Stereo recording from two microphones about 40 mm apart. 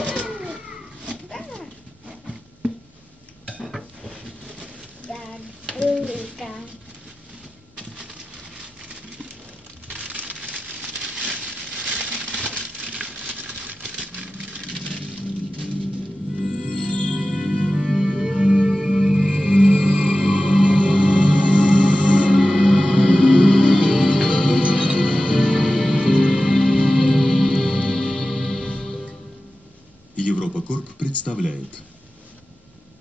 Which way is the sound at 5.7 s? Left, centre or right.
Right.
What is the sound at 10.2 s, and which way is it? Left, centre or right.
Rain on surface, right.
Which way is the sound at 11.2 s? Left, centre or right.
Right.